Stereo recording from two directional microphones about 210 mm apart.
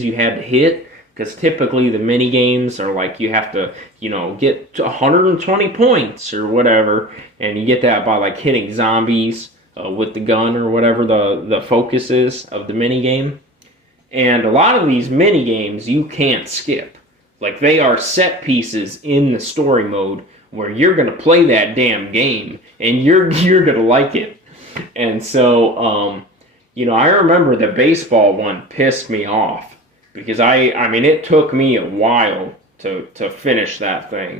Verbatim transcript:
you had to hit, because typically the mini games are like you have to, you know, get to one hundred twenty points or whatever, and you get that by like hitting zombies uh, with the gun or whatever the the focus is of the mini game. And a lot of these mini games you can't skip. Like, they are set pieces in the story mode where you're gonna play that damn game and you're you're gonna like it. And so, um, you know, I remember the baseball one pissed me off because I I mean it took me a while to to finish that thing.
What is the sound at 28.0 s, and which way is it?
Speech, 35° right (ahead or behind).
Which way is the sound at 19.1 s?
30° right (ahead or behind).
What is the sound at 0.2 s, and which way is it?
Speech, 35° right (ahead or behind).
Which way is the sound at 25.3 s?
30° right (ahead or behind).